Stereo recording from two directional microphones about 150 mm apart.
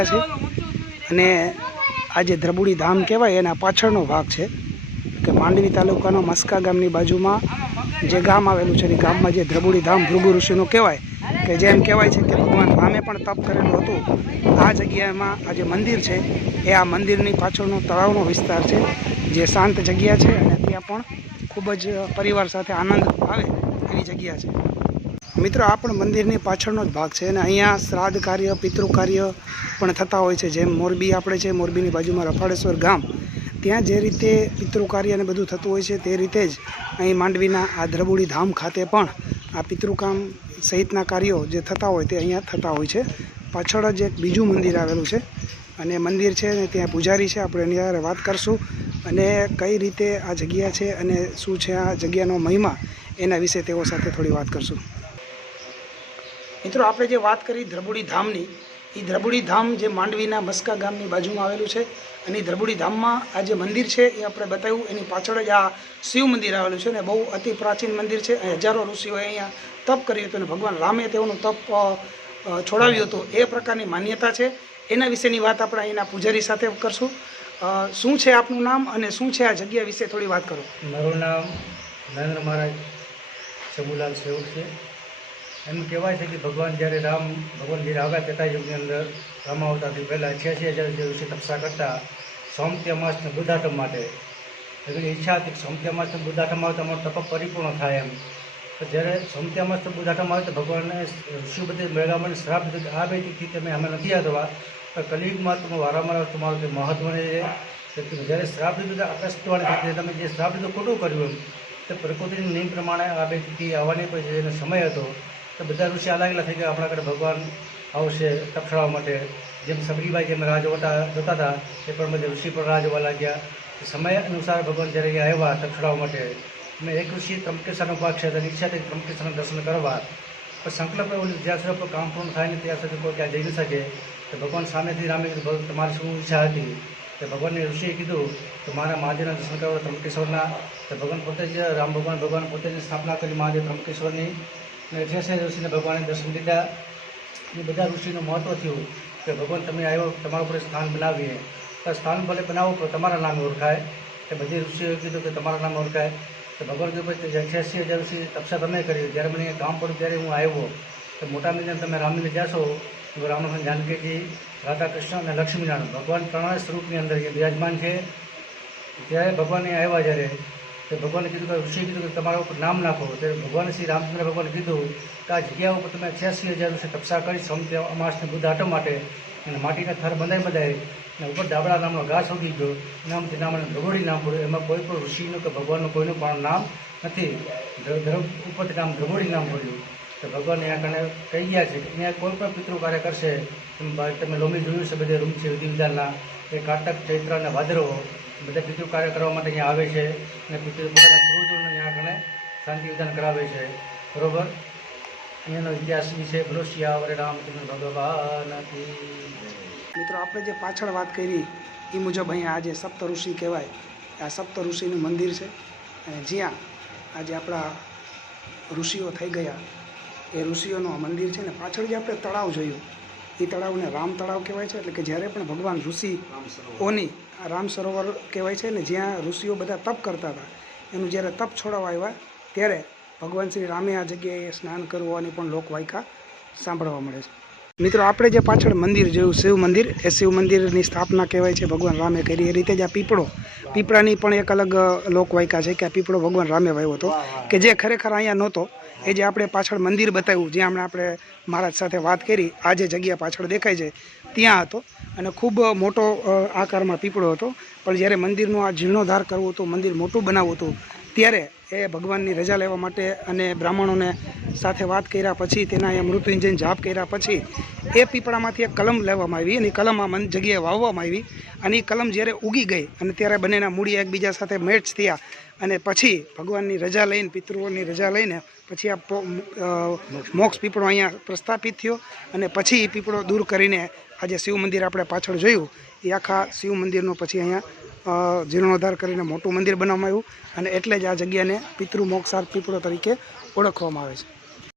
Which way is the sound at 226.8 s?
15° left (ahead or behind).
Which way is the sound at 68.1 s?
Centre (ahead or behind).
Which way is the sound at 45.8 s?
10° left (ahead or behind).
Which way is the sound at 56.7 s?
Centre (ahead or behind).